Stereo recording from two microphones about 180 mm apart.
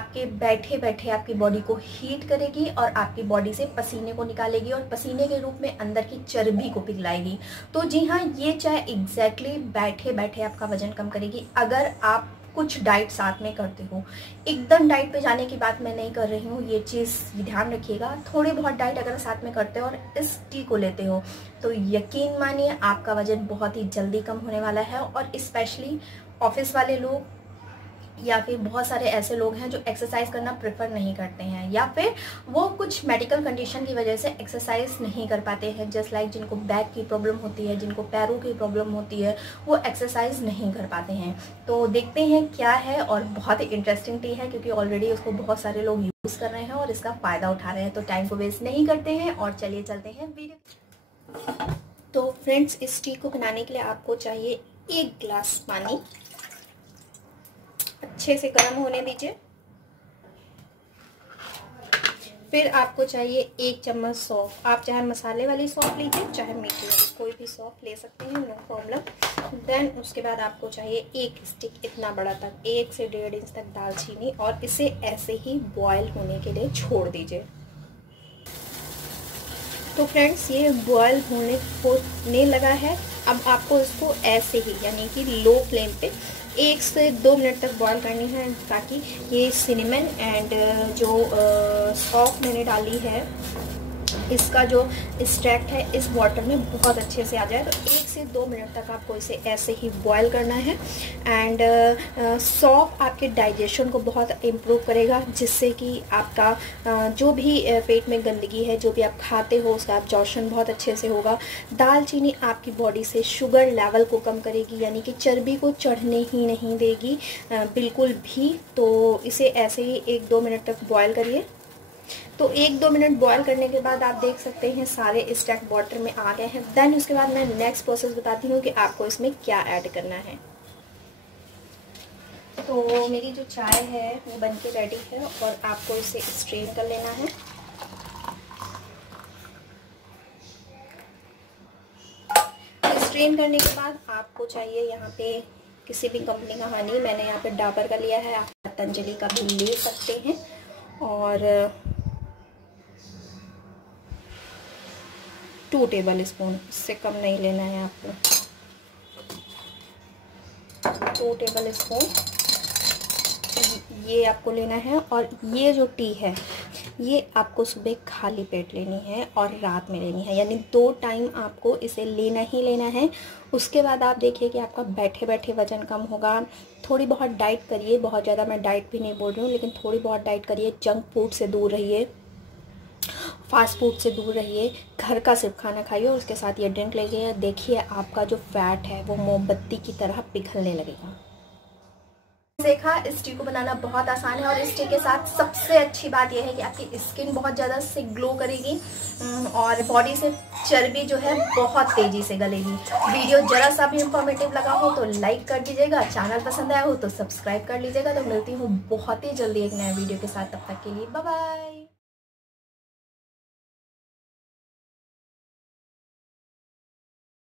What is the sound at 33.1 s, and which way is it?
A woman's voice, 5° left (ahead or behind).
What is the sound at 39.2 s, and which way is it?
A woman's voice, centre (ahead or behind).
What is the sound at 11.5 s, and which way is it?
A woman's voice, centre (ahead or behind).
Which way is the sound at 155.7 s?
50° left (ahead or behind).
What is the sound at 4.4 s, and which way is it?
A woman's voice, 5° left (ahead or behind).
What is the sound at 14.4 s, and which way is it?
A woman's voice, 5° left (ahead or behind).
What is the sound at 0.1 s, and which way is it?
A woman's voice, centre (ahead or behind).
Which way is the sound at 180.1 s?
35° left (ahead or behind).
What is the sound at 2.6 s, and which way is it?
A woman's voice, centre (ahead or behind).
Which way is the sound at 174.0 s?
35° left (ahead or behind).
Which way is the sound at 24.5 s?
Centre (ahead or behind).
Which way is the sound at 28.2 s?
Centre (ahead or behind).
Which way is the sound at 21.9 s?
Centre (ahead or behind).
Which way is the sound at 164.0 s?
45° left (ahead or behind).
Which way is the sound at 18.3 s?
Centre (ahead or behind).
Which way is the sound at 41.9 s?
Centre (ahead or behind).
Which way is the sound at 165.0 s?
35° left (ahead or behind).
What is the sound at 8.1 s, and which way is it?
A woman's voice, centre (ahead or behind).